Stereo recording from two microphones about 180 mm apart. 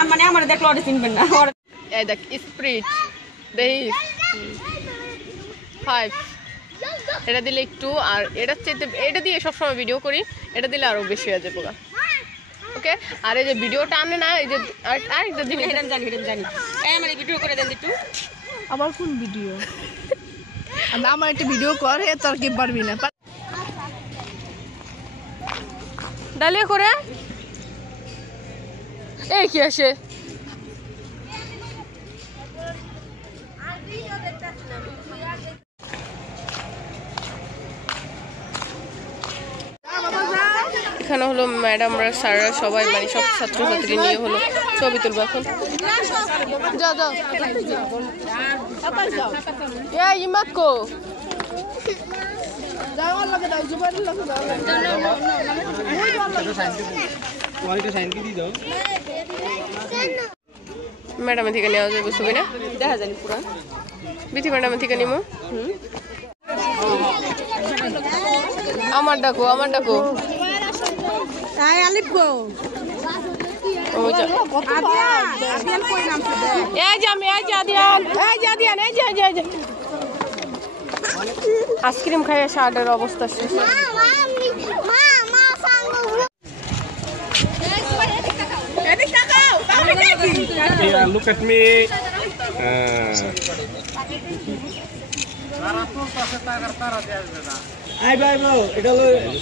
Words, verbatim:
মানে আমার দেখলো ওরে চিনবেন না এই দেখ স্প্রিট দেইস ফাইভ এটা দিলে একটু আর এটা চেতে এটা দিয়ে সব সময় ভিডিও করি এটা দিলে আরো বেশি হয়ে যাবে পুরো ওকে আর এই যে ভিডিওটা আনে না এই যে আরেকটা দিন এটা জানি এটা জানি এই আমার ভিডিও করে দেন একটু আবার কোন ভিডিও আমি আমার একটা ভিডিও করে তোর কি পারবি না ডালে করে এই কি আসে এখানে হলো ম্যাডামরা স্যাররা সবাই মানে সব ছাত্রছাত্রী নিয়ে হলো ছবি তুলবো এখন যা যাও এই ইমাকো যাও লাগে দাও জুবাইর লাগে দাও ওইটা সাইন কি দি দাও ম্যাডাম থেকে নেওয়া যাবে ছবি না দেখা জানি পুরো বিথি ম্যাডাম থেকে নিমু আমার ডাকো আমার ডাকো আই আলিফ গো ওই যা আদিয়ান কই নাম আছে এই যে আমি এই যে আদিয়ান এই যে আদিয়ান এই যে এই যে আইসক্রিম খাইয়া শার্টের অবস্থা শেষ মা মা মা সাঙ্গ এদিক তাকাও তাহলে কি look at me I bye bye এটা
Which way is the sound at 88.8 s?
60° right (ahead or behind).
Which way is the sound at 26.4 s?
5° left (ahead or behind).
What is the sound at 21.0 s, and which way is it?
Speech, 25° left (ahead or behind).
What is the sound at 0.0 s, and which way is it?
A woman's voice, 40° left (ahead or behind).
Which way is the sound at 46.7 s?
20° left (ahead or behind).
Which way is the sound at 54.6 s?
55° left (ahead or behind).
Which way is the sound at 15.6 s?
30° right (ahead or behind).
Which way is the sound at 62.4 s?
15° left (ahead or behind).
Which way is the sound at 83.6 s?
35° right (ahead or behind).